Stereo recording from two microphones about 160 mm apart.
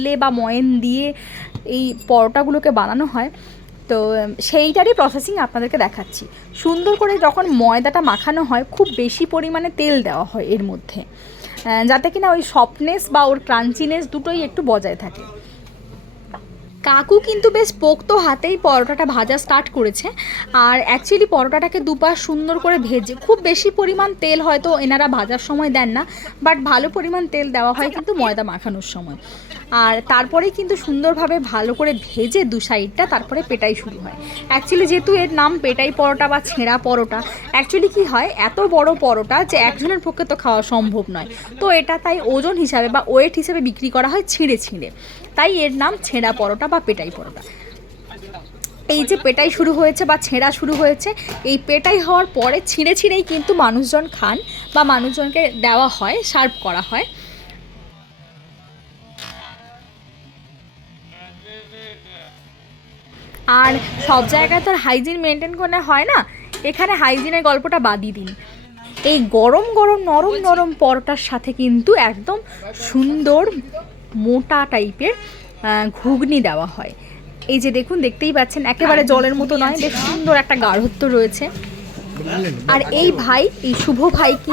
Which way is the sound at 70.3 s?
5° left (ahead or behind).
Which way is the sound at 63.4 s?
20° left (ahead or behind).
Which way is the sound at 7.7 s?
20° left (ahead or behind).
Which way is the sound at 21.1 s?
25° left (ahead or behind).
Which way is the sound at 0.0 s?
10° left (ahead or behind).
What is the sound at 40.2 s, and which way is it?
A woman's voice, 25° left (ahead or behind).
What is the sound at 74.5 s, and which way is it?
A woman's voice, 15° left (ahead or behind).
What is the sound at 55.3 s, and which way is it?
A woman's voice, 35° left (ahead or behind).